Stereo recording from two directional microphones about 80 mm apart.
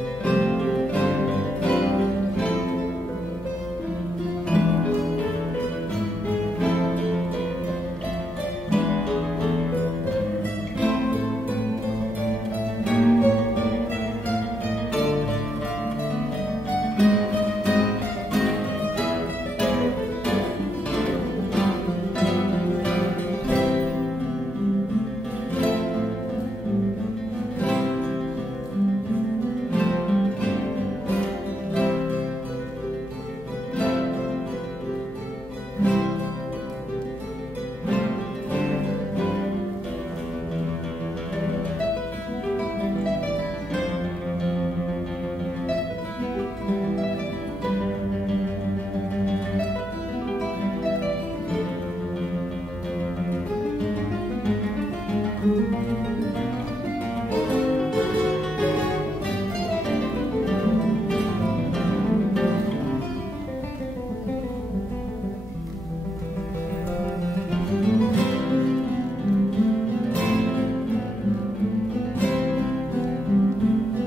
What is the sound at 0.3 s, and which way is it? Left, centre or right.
Music, centre.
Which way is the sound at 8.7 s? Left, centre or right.
Centre.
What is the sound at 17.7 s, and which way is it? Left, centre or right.
Music, centre.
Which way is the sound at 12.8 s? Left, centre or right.
Centre.